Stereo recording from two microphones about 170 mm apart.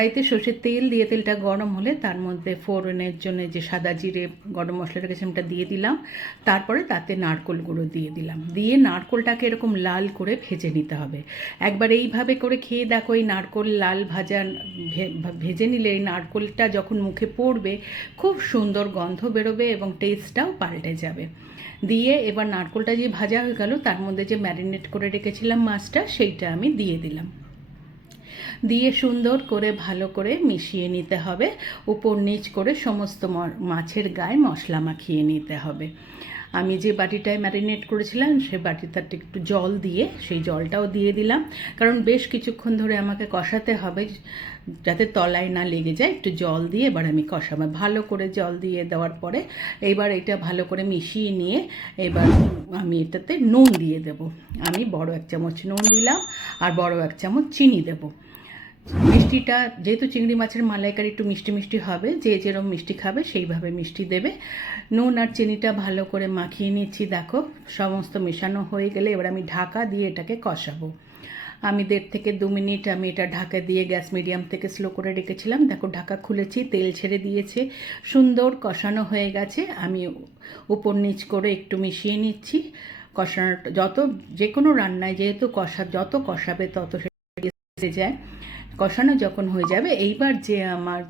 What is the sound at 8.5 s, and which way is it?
Speech, 20° right (ahead or behind).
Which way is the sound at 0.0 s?
20° right (ahead or behind).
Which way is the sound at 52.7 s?
25° right (ahead or behind).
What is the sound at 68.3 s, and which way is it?
A woman's voice, 20° right (ahead or behind).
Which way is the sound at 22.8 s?
25° right (ahead or behind).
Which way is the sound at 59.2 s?
20° right (ahead or behind).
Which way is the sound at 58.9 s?
Centre (ahead or behind).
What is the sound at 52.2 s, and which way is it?
Speech, centre (ahead or behind).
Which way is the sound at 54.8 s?
20° right (ahead or behind).